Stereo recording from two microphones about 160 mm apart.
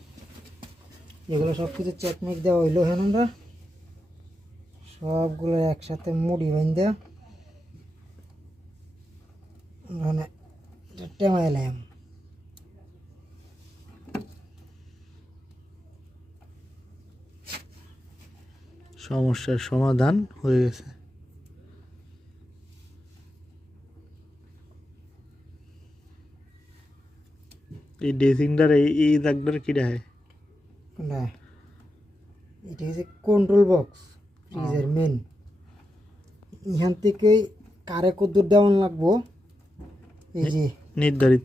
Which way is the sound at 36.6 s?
25° right (ahead or behind).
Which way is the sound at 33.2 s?
5° right (ahead or behind).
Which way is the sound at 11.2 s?
30° right (ahead or behind).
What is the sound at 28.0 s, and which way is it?
A man's voice, 5° left (ahead or behind).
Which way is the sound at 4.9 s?
40° right (ahead or behind).